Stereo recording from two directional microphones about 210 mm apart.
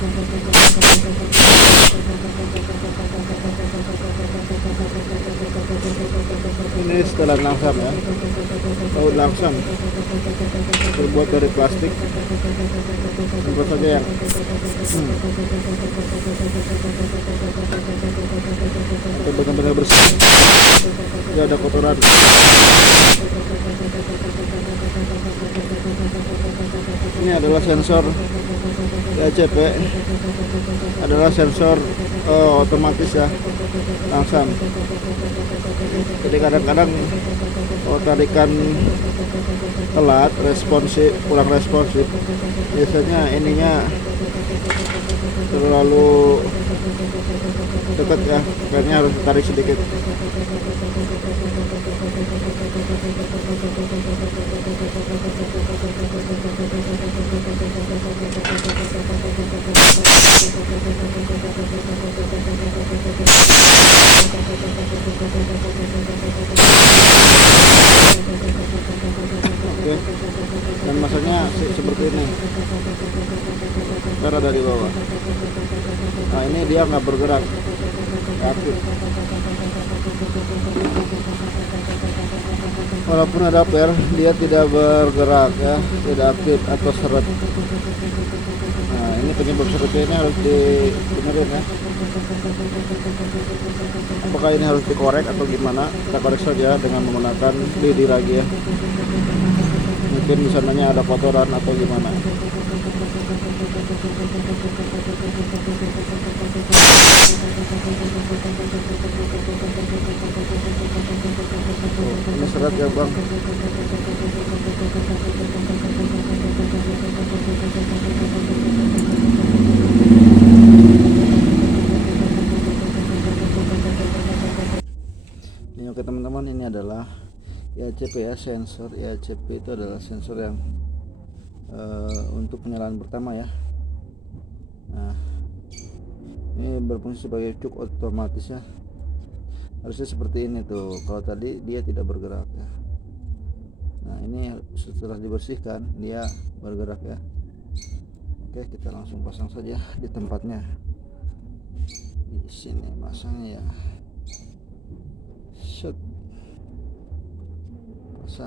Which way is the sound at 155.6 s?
25° left (ahead or behind).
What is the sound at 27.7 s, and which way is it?
Speech, 30° left (ahead or behind).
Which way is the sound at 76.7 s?
25° left (ahead or behind).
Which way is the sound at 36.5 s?
40° left (ahead or behind).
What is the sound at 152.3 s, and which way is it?
Speech, 25° left (ahead or behind).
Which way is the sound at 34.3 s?
40° left (ahead or behind).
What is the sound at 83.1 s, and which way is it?
Speech, 20° left (ahead or behind).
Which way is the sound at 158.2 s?
20° left (ahead or behind).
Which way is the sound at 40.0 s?
40° left (ahead or behind).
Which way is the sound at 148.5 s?
20° left (ahead or behind).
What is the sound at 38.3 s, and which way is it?
Speech, 40° left (ahead or behind).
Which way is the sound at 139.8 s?
20° left (ahead or behind).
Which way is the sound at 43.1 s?
40° left (ahead or behind).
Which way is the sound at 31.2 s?
35° left (ahead or behind).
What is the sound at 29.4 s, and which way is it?
Speech, 35° left (ahead or behind).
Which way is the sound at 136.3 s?
20° left (ahead or behind).